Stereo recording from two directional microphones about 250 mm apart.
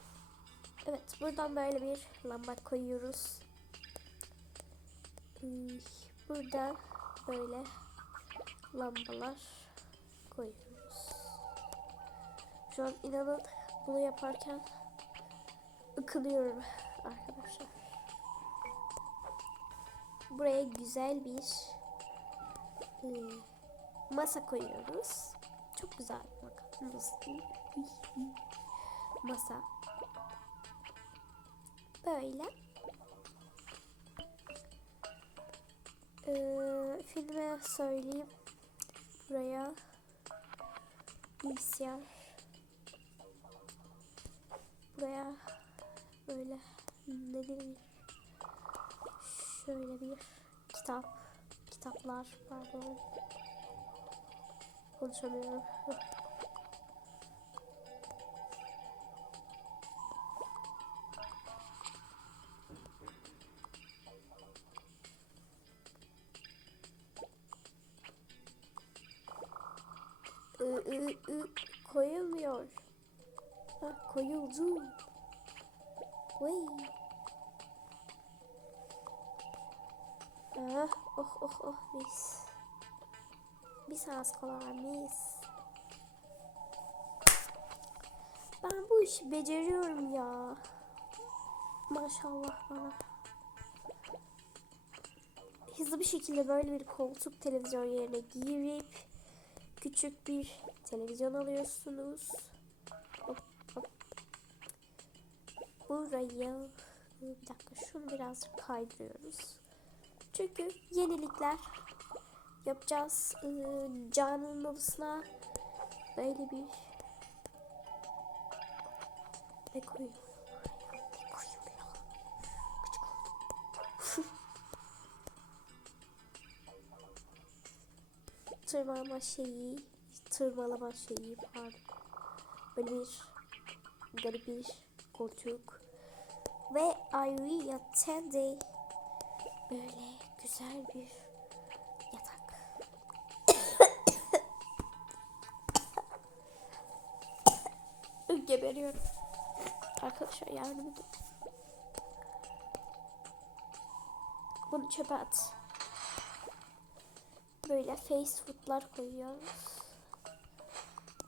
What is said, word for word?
Evet, buradan böyle bir lamba koyuyoruz. Burada böyle lambalar koyuyoruz. Şu an inanın bunu yaparken ıkınıyorum arkadaşlar. Buraya güzel bir e, masa koyuyoruz. Çok güzel bakın masa. Böyle. Ee, filme söyleyeyim. Buraya bilgisayar. Buraya böyle ne diyeyim? Şöyle bir kitap. Kitaplar pardon. Konuşamıyorum. I, I, I, koyulmuyor. Ha, koyuldu. Vay. Ah, oh oh oh mis. Mis az kadar mis. Ben bu işi beceriyorum ya. Maşallah bana. Hızlı bir şekilde böyle bir koltuk televizyon yerine girip küçük bir televizyon alıyorsunuz. Hop, hop. Buraya bir dakika şunu biraz kaydırıyoruz. Çünkü yenilikler yapacağız. Ee, Can'ın odasına böyle bir ne koyuyor? Ne koyuyor? Tırmalama şeyi, tırmalama şeyi pardon. Böyle bir garip bir koltuk ve ayrıca de böyle güzel bir yatak. Geberiyorum. Arkadaşlar yardım edin. Bunu çöpe at. Böyle fast food'lar koyuyoruz.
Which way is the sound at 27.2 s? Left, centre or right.
Right.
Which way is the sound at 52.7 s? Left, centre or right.
Right.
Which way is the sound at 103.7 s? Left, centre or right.
Right.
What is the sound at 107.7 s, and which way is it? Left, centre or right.
Speech, centre.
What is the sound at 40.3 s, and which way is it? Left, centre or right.
Music, right.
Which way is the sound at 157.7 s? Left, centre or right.
Centre.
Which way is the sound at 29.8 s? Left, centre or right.
Right.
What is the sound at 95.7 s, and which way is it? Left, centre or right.
Speech, centre.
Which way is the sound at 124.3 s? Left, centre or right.
Right.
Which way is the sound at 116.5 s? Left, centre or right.
Right.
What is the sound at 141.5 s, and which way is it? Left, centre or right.
Music, right.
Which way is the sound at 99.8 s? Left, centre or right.
Centre.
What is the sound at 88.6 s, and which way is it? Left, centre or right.
A woman's voice, centre.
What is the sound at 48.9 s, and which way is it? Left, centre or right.
Snort, right.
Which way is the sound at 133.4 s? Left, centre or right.
Right.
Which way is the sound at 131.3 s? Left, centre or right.
Right.